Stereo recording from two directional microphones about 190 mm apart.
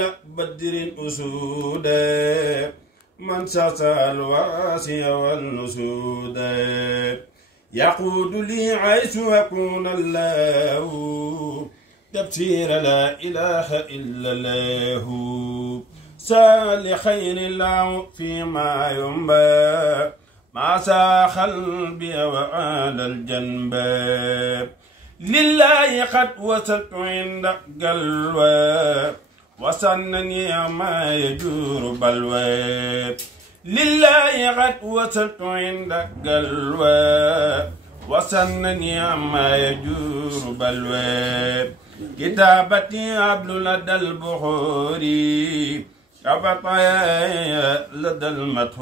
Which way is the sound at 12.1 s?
40° left (ahead or behind).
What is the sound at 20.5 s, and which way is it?
Mantra, 5° left (ahead or behind).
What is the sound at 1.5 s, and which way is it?
Mantra, 50° left (ahead or behind).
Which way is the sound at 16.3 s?
30° left (ahead or behind).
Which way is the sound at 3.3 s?
55° left (ahead or behind).